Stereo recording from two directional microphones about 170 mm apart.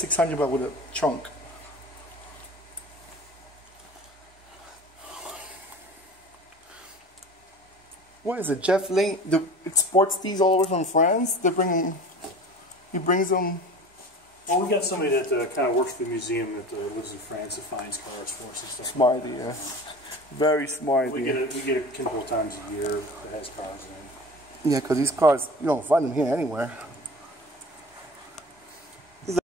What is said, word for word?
six hundred baht with a chunk. What is it? Jeff Lane the, exports these all over from France. They bring, he brings them. Well, we got somebody that uh, kind of works for the museum that uh, lives in France that finds cars for us and stuff. Smart idea. Yeah. Very smart. We idea. get a, we get a couple times a year that has cars in. Yeah, because these cars you don't find them here anywhere.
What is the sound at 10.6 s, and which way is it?
Speech, 45° left (ahead or behind).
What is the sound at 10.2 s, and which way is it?
Speech, 25° left (ahead or behind).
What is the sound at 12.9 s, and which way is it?
Speech, 50° left (ahead or behind).